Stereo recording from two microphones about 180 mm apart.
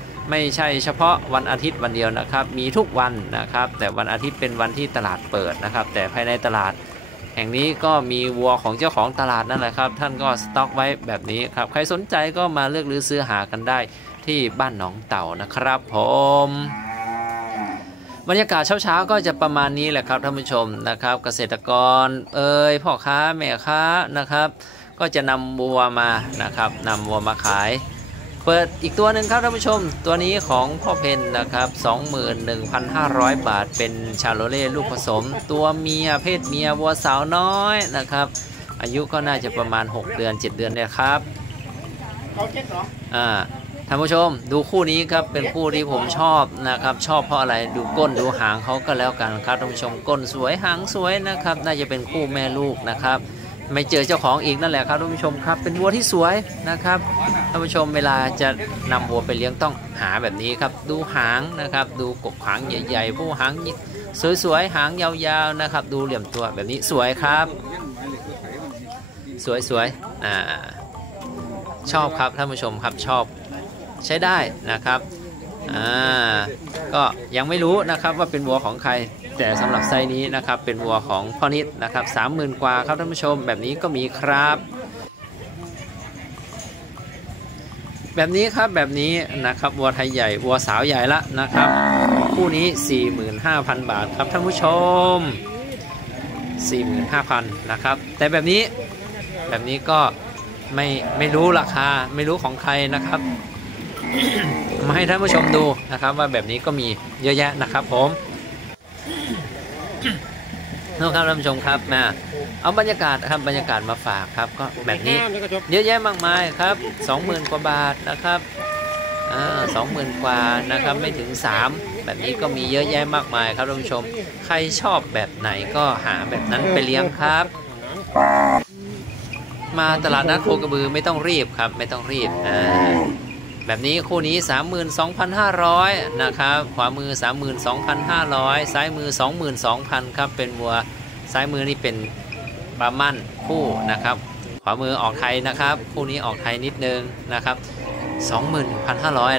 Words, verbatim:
ไม่ใช่เฉพาะวันอาทิตย์วันเดียวนะครับมีทุกวันนะครับแต่วันอาทิตย์เป็นวันที่ตลาดเปิดนะครับแต่ภายในตลาดแห่งนี้ก็มีวัวของเจ้าของตลาดนั่นแหละครับท่านก็สต็อกไว้แบบนี้ครับใครสนใจก็มาเลือกหรือซื้อหากันได้ที่บ้านหนองเต่านะครับผมบรรยากาศเช้าๆก็จะประมาณนี้แหละครับท่านผู้ชมนะครับเกษตรกรเอ่ยพ่อค้าแม่ค้านะครับก็จะนำวัวมานะครับนำวัวมาขายเปิดอีกตัวหนึ่งครับท่านผู้ชมตัวนี้ของพ่อเพนนะครับ สองหมื่นหนึ่งพันห้าร้อย บาทเป็นชาโลเล่ลูกผสมตัวเมียเพศเมียวัวสาวน้อยนะครับอายุก็น่าจะประมาณหกเดือนเจ็ดเดือนเนี่ยครับอ่าท่านผู้ชมดูคู่นี้ครับเป็นคู่ที่ผมชอบนะครับชอบเพราะอะไรดูก้นดูหางเขาก็แล้วกันครับท่านผู้ชมก้นสวยหางสวยนะครับน่าจะเป็นคู่แม่ลูกนะครับไม่เจอเจ้าของอีกนั่นแหละครับท่านผู้ชมครับเป็นวัวที่สวยนะครับท่านผู้ชมเวลาจะนำวัวไปเลี้ยงต้องหาแบบนี้ครับดูหางนะครับดูกบหางใหญ่ๆผู้หางสวยๆหางยาวๆนะครับดูเหลี่ยมตัวแบบนี้สวยครับสวยๆอ่าชอบครับท่านผู้ชมครับชอบใช้ได้นะครับอ่าก็ยังไม่รู้นะครับว่าเป็นวัวของใครแต่สำหรับไซส์นี้นะครับเป็นวัวของพ่อนิดนะครับ สามหมื่น กว่าครับท่านผู้ชมแบบนี้ก็มีครับแบบนี้ครับแบบนี้นะครับวัวไทยใหญ่วัวสาวใหญ่ละนะครับคู่นี้ สี่หมื่นห้าพัน บาทครับท่านผู้ชม สี่หมื่นห้าพัน นะครับแต่แบบนี้แบบนี้ก็ไม่ไม่รู้ราคาไม่รู้ของใครนะครับมาให้ท่านผู้ชมดูนะครับว่าแบบนี้ก็มีเยอะแยะนะครับผมนะครับท่านผู้ชมครับมาเอาบรรยากาศครับบรรยากาศมาฝากครับก็แบบนี้เยอะแยะมากมายครับ สองหมื่น กว่าบาทนะครับอ่า สองหมื่น กว่านะครับไม่ถึงสามแบบนี้ก็มีเยอะแยะมากมายครับท่านผู้ชมใครชอบแบบไหนก็หาแบบนั้นไปเลี้ยงครับมาตลาดนัดโคกระบือไม่ต้องรีบครับไม่ต้องรีบอ่าแบบนี้คู่นี้ สามหมื่นสองพันห้าร้อย นะครับขวามือ สามหมื่นสองพันห้าร้อย ซ้ายมือ สองหมื่นสองพัน ครับเป็นวัวซ้ายมือนี่เป็นบาร์มันคู่นะครับขวามือออกไทยนะครับคู่นี้ออกไทยนิดนึงนะครับ สองหมื่นหนึ่งพันห้าร้อย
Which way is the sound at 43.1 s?
10° right (ahead or behind).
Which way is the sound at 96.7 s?
5° right (ahead or behind).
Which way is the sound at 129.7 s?
5° right (ahead or behind).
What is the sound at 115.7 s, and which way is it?
Speech, 10° right (ahead or behind).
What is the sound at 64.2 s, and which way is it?
Speech, 10° right (ahead or behind).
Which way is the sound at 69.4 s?
5° right (ahead or behind).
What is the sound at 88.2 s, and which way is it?
Speech, 5° right (ahead or behind).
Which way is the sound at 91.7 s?
25° left (ahead or behind).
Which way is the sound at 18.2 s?
10° right (ahead or behind).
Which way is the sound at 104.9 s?
5° right (ahead or behind).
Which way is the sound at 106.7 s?
5° right (ahead or behind).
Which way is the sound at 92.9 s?
10° right (ahead or behind).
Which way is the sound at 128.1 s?
10° right (ahead or behind).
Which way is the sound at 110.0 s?
Centre (ahead or behind).